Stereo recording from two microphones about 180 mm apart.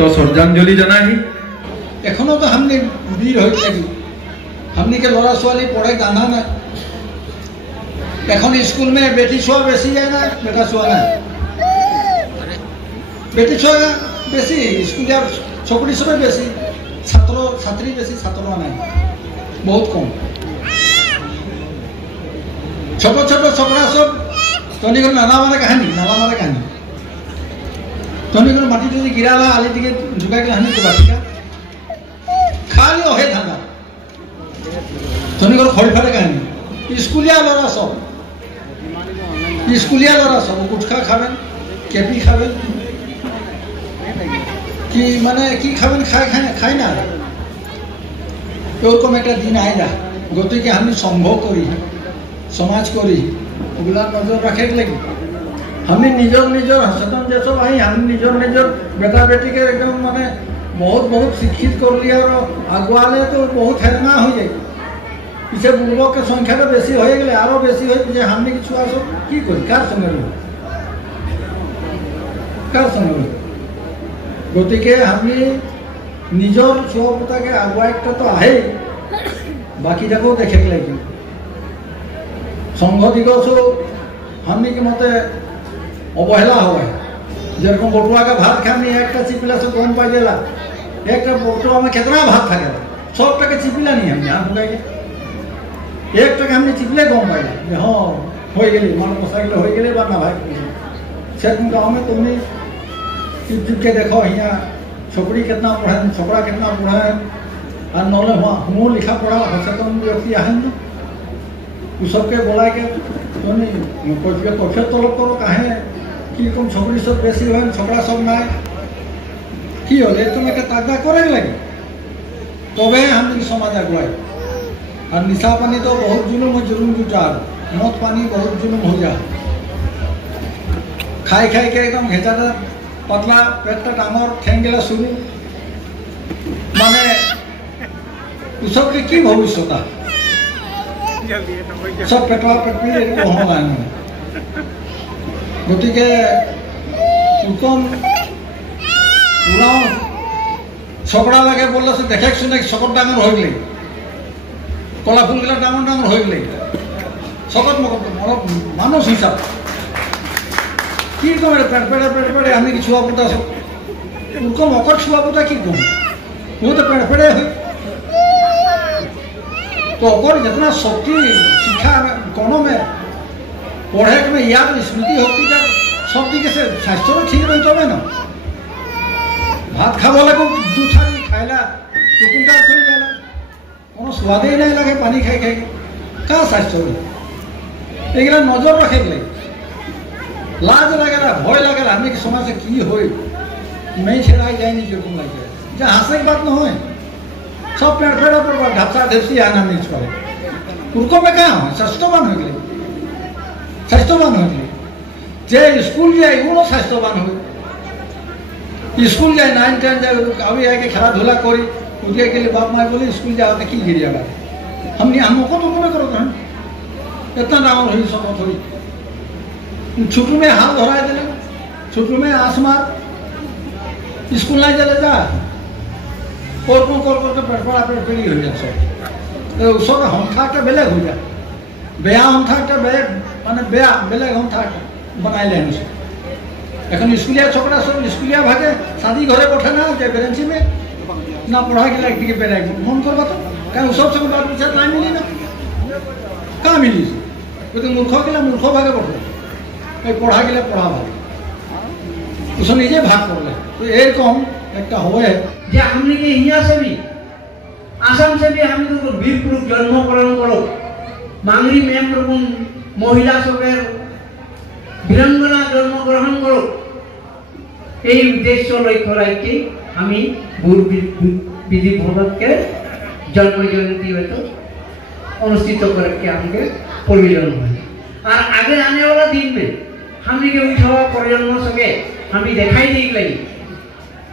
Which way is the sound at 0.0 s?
70° left (ahead or behind).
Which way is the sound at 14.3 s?
90° left.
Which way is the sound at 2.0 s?
90° left.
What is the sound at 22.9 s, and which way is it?
A man's voice, 90° left.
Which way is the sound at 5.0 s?
90° left.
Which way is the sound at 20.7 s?
50° left (ahead or behind).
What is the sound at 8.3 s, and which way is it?
A man's voice, 90° left.